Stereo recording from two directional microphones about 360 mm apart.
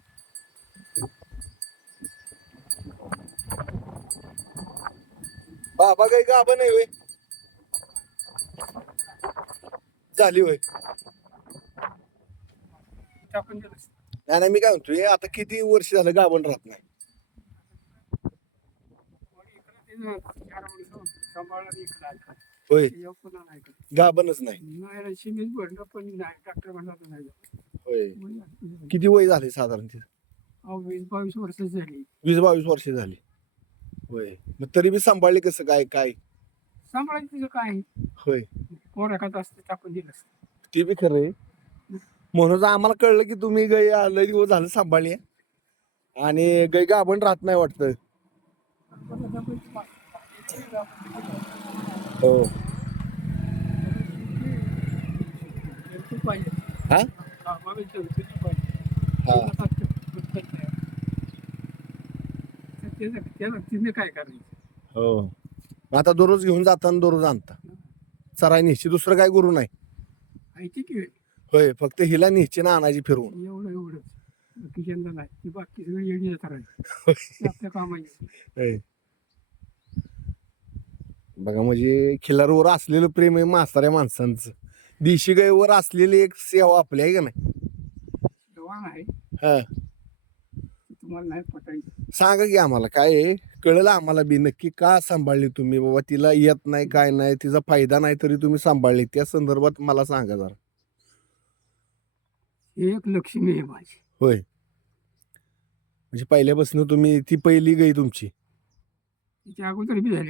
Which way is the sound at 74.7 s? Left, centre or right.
Centre.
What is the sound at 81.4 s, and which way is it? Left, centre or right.
Speech, centre.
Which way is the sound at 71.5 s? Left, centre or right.
Right.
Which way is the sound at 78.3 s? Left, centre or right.
Right.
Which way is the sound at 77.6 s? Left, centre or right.
Centre.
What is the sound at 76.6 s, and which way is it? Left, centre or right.
Speech, right.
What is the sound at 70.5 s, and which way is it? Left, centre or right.
Speech, centre.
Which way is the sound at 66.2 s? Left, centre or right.
Right.